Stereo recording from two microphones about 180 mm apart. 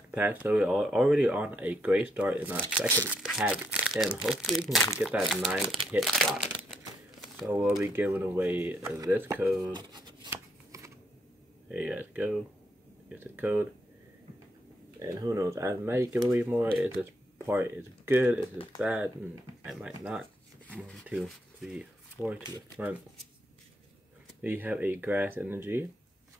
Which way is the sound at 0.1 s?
10° right (ahead or behind).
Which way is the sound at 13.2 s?
10° right (ahead or behind).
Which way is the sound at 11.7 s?
5° right (ahead or behind).